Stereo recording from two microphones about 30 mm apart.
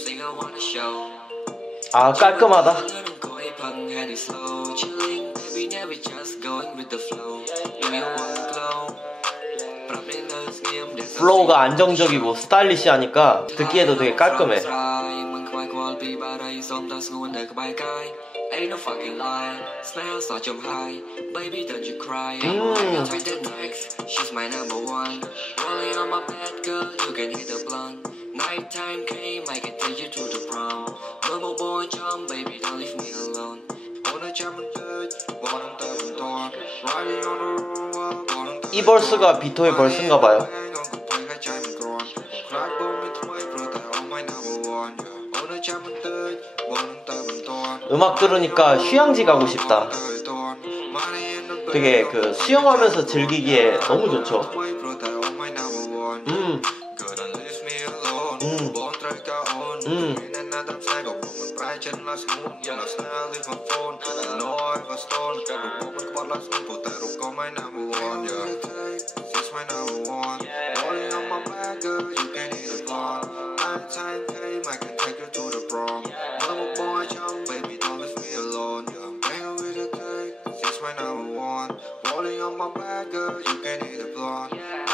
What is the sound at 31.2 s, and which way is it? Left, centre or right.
Music, left.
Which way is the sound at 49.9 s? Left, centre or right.
Left.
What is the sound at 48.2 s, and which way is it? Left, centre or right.
Speech, left.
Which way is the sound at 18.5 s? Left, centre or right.
Left.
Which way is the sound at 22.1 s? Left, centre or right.
Left.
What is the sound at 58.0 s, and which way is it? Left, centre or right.
Music, left.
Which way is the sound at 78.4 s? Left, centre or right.
Left.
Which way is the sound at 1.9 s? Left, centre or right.
Left.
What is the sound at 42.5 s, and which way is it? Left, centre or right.
Music, left.